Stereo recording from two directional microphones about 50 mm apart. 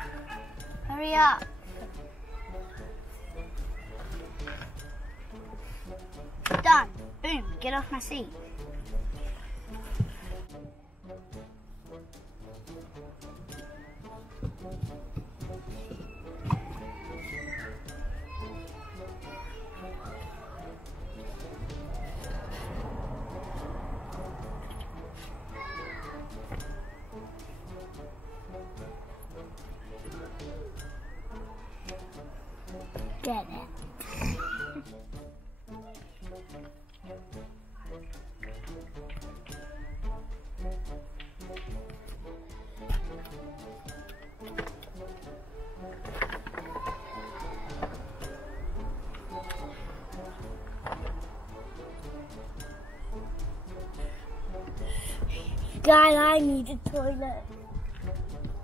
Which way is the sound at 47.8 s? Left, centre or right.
Left.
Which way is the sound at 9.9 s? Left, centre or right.
Centre.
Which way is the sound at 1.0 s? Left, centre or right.
Left.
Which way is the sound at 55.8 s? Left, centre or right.
Left.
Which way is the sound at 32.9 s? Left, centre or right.
Left.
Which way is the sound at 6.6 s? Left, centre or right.
Centre.